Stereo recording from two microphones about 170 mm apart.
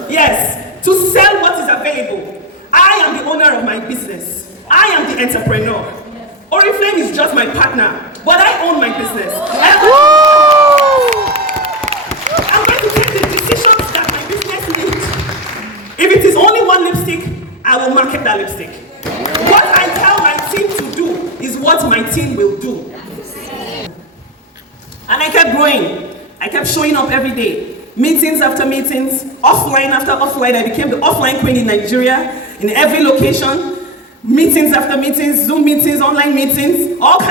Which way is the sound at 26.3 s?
50° left (ahead or behind).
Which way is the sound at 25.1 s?
50° left (ahead or behind).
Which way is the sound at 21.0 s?
50° left (ahead or behind).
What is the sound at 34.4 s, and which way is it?
Speech, 50° left (ahead or behind).